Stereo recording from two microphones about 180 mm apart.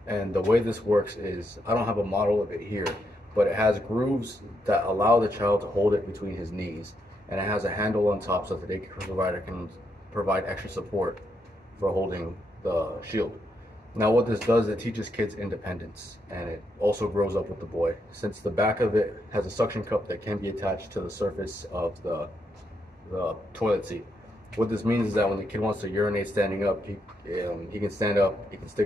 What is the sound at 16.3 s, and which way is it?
Speech, 15° right (ahead or behind).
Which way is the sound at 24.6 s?
15° right (ahead or behind).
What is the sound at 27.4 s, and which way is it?
Speech, 65° right (ahead or behind).